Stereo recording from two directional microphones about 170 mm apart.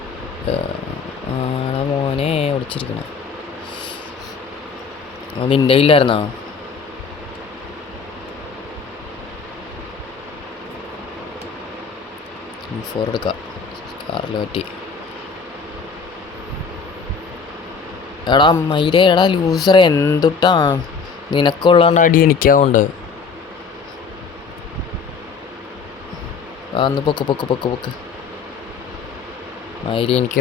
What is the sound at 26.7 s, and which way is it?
Speech, 25° left (ahead or behind).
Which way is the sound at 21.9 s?
55° left (ahead or behind).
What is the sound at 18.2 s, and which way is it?
Speech, 25° left (ahead or behind).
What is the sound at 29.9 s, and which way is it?
Speech, 35° left (ahead or behind).